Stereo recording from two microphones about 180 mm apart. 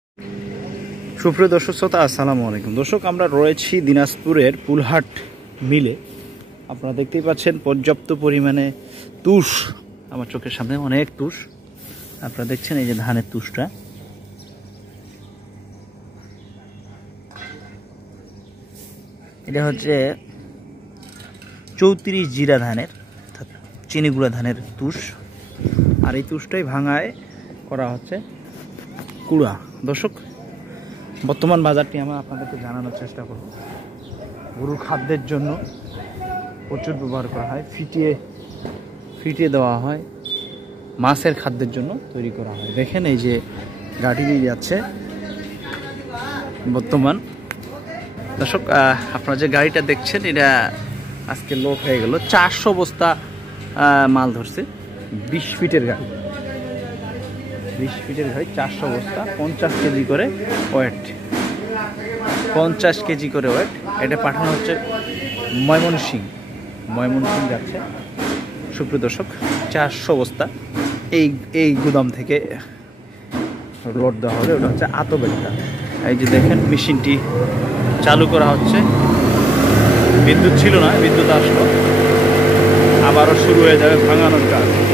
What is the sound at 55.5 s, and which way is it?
Speech, 15° left (ahead or behind).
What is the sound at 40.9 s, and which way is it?
Speech, 5° right (ahead or behind).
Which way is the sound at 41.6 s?
30° right (ahead or behind).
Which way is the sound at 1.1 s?
15° right (ahead or behind).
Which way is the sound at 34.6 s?
5° right (ahead or behind).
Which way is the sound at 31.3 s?
30° right (ahead or behind).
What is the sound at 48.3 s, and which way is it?
Speech, 5° right (ahead or behind).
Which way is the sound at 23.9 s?
Centre (ahead or behind).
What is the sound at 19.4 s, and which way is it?
A man's voice, 15° left (ahead or behind).